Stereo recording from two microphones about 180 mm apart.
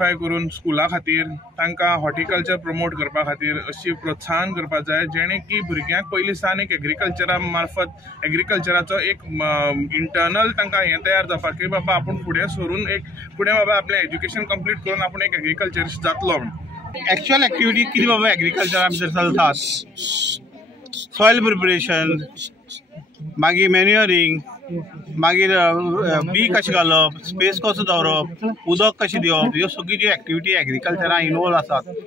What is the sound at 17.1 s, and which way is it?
Speech, 20° right (ahead or behind).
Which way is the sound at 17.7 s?
10° right (ahead or behind).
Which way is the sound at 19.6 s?
75° right (ahead or behind).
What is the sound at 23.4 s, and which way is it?
Speech, 15° right (ahead or behind).